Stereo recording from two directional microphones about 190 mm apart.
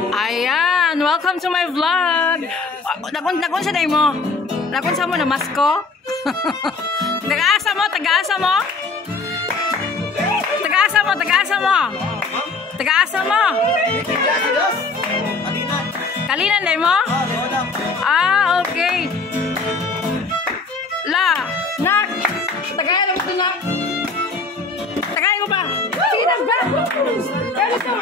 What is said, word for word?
Ayan, welcome to my vlog. Nakun nakun sa day mo. Nakun sa mo na masko. Taga-asa mo, taga-asa mo. Taga-asa mo, taga-asa mo. Taga-asa mo. Kalinan day mo? Ah, okay. La, nak. Tagay lang ito na. Tagay ko ba? Sige na ba?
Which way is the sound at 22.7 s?
20° left (ahead or behind).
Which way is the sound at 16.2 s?
5° right (ahead or behind).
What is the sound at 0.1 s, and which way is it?
Speech, centre (ahead or behind).